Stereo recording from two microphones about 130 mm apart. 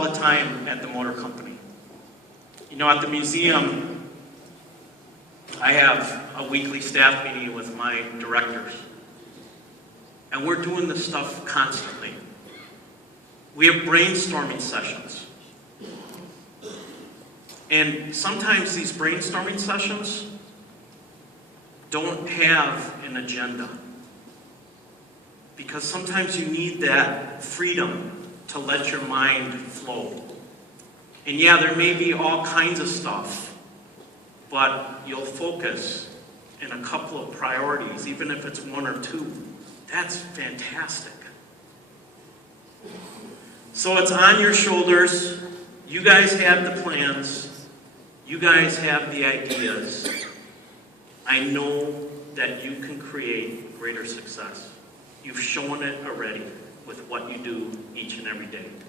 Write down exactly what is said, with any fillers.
all the time at the motor company. You know, at the museum, I have a weekly staff meeting with my directors. And we're doing this stuff constantly. We have brainstorming sessions. And sometimes these brainstorming sessions don't have an agenda. Because sometimes you need that freedom to let your mind flow. And yeah, there may be all kinds of stuff, but you'll focus in a couple of priorities, even if it's one or two. That's fantastic. So it's on your shoulders. You guys have the plans. You guys have the ideas. I know that you can create greater success. You've shown it already with what you do each and every day.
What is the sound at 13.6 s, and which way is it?
A man's voice, 15° right (ahead or behind).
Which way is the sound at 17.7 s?
15° right (ahead or behind).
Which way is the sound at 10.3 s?
15° right (ahead or behind).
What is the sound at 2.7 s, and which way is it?
A man's voice, 20° right (ahead or behind).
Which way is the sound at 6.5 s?
15° right (ahead or behind).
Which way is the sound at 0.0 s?
20° right (ahead or behind).